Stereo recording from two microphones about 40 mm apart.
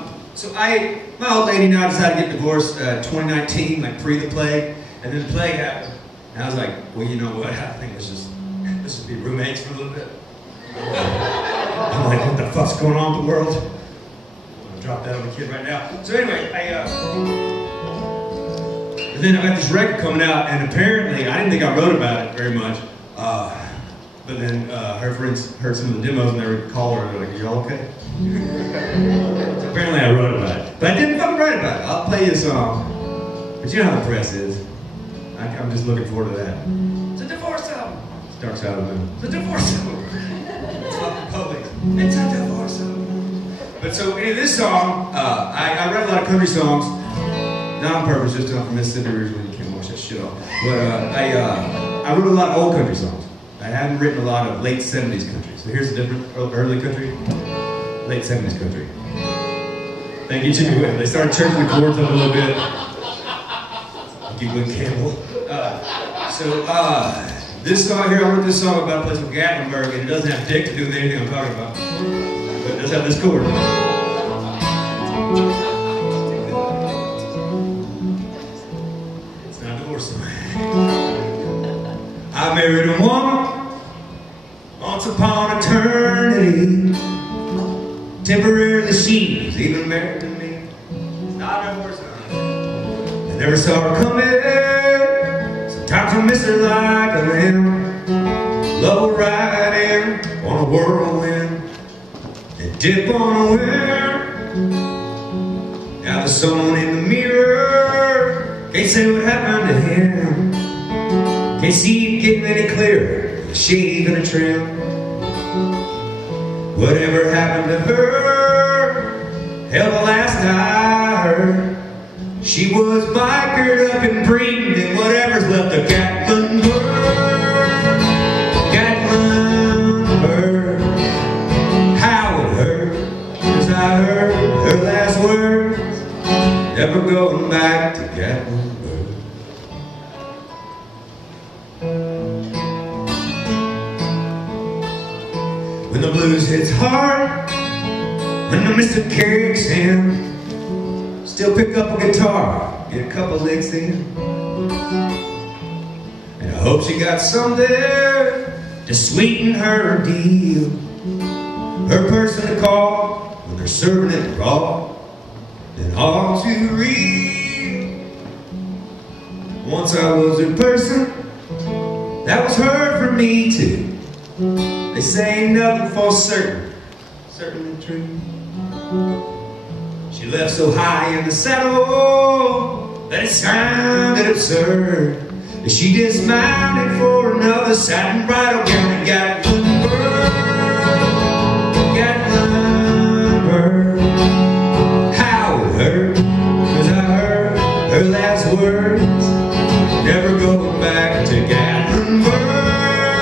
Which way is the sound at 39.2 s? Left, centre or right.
Right.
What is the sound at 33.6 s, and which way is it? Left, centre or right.
Speech, right.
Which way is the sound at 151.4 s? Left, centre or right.
Right.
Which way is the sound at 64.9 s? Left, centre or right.
Right.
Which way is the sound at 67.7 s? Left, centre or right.
Right.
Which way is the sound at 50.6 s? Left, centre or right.
Right.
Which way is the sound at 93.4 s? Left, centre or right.
Right.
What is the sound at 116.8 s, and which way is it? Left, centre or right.
Music, right.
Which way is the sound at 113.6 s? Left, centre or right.
Right.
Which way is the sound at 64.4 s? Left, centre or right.
Right.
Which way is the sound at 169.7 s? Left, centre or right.
Right.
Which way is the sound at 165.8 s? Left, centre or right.
Right.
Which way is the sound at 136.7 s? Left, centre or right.
Right.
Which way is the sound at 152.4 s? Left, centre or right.
Centre.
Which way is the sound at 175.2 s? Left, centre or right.
Right.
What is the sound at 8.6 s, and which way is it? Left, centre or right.
A man's voice, right.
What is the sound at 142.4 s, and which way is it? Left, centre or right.
Music, right.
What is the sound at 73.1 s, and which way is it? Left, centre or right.
A man's voice, right.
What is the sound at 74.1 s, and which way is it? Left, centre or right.
Music, centre.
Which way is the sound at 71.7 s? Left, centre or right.
Centre.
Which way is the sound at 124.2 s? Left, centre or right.
Right.